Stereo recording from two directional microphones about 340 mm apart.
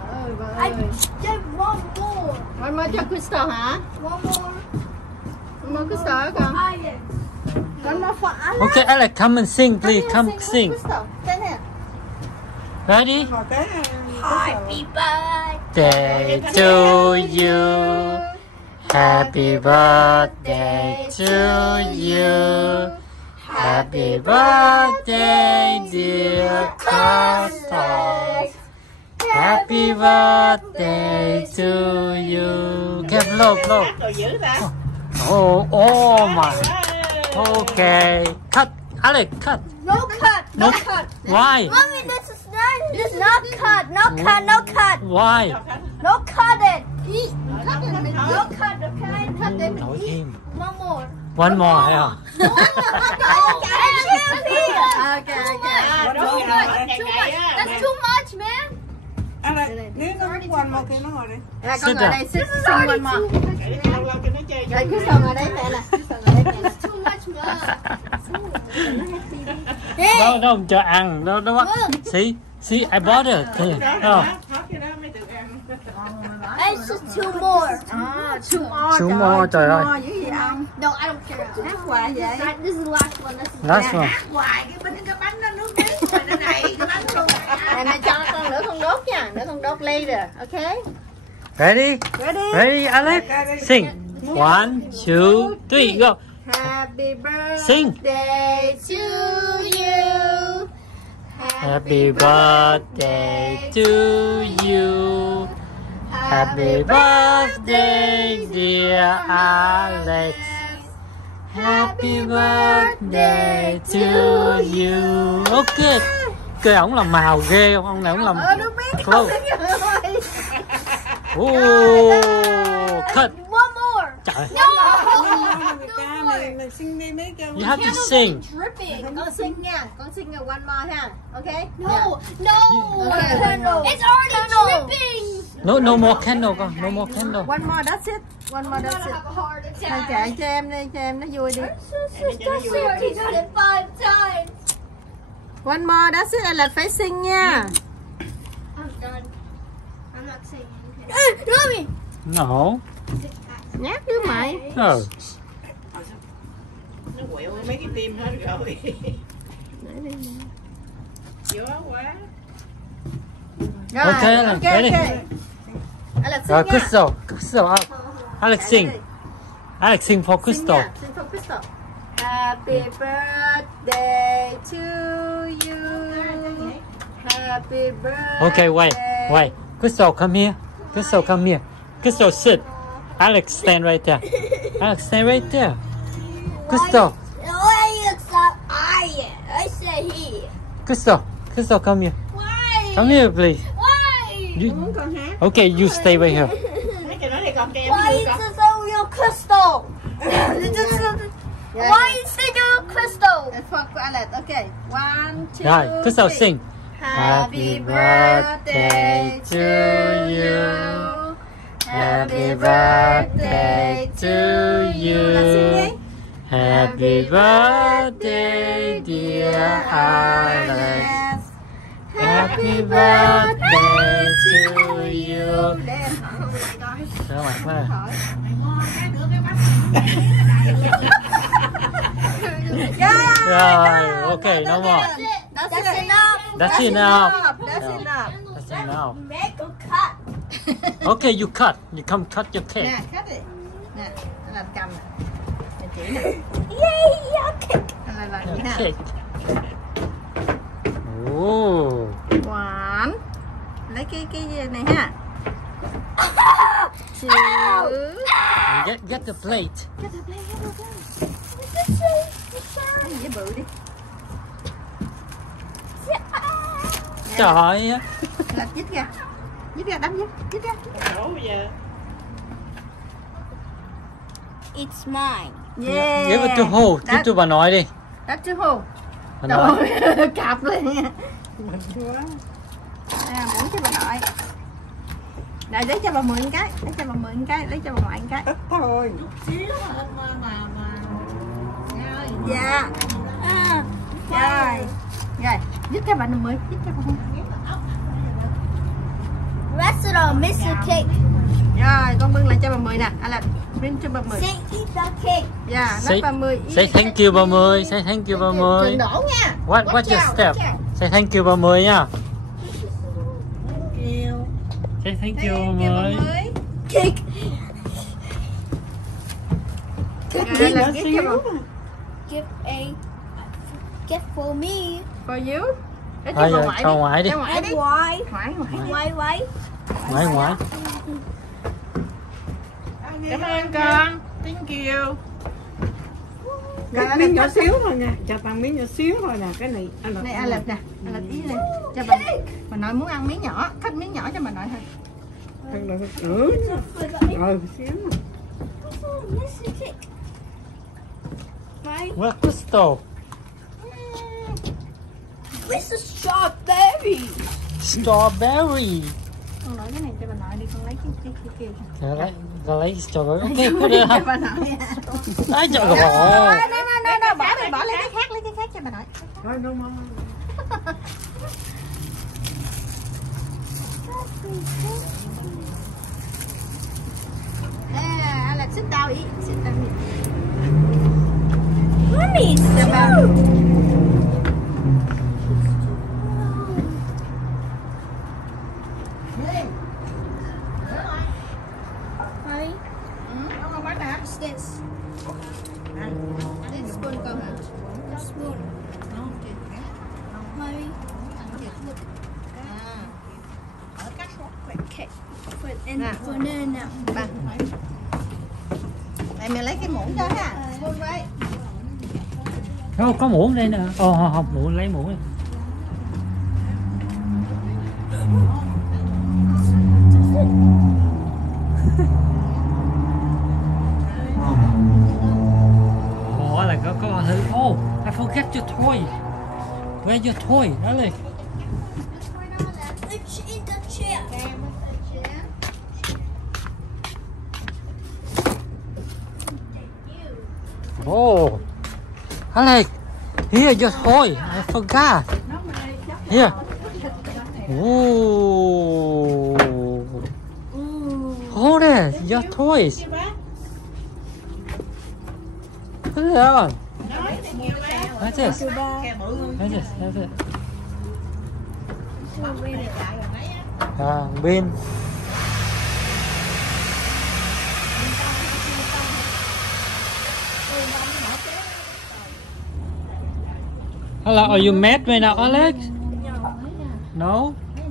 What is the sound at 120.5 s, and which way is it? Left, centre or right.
Snicker, right.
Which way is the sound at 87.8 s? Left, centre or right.
Right.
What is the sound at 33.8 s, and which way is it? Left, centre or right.
Speech, centre.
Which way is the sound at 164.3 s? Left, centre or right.
Centre.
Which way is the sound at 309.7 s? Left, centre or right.
Centre.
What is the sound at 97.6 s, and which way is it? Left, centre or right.
Mantra, centre.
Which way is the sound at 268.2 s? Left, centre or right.
Centre.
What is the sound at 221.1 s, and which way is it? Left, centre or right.
Music, centre.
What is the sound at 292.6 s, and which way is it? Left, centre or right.
Speech, centre.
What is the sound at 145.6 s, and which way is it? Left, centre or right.
A woman's voice, centre.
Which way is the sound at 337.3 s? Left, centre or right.
Left.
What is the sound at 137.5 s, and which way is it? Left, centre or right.
A child's voice, centre.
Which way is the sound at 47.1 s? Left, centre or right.
Centre.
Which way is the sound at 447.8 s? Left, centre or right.
Left.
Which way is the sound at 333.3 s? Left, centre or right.
Centre.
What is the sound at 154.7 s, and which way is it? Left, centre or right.
Speech, centre.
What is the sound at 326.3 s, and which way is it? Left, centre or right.
A woman's voice, centre.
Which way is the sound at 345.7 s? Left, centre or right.
Left.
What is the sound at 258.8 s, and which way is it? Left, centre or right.
Speech, centre.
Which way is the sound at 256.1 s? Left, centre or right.
Centre.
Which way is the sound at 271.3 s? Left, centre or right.
Centre.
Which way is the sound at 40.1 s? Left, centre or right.
Centre.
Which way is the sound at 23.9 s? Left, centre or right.
Centre.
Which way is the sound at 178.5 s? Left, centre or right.
Centre.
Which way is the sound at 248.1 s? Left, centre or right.
Centre.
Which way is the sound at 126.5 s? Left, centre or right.
Left.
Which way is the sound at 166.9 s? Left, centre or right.
Centre.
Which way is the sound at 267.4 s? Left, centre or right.
Centre.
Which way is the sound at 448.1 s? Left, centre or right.
Centre.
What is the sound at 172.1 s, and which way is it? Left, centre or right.
Female singing, centre.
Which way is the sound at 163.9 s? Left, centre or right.
Centre.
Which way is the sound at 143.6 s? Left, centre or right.
Centre.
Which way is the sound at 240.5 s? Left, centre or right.
Centre.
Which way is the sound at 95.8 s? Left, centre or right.
Centre.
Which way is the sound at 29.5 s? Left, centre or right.
Centre.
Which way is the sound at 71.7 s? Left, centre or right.
Centre.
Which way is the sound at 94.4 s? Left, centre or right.
Centre.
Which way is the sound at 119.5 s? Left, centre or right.
Centre.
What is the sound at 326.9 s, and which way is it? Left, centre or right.
Speech, centre.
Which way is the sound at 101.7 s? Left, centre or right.
Centre.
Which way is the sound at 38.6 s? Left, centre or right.
Centre.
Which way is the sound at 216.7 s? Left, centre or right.
Centre.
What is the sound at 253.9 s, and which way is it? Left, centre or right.
Speech, centre.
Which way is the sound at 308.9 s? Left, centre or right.
Centre.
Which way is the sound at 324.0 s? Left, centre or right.
Centre.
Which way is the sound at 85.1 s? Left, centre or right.
Left.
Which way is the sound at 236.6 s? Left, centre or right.
Centre.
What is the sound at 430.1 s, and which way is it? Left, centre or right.
Vehicle, centre.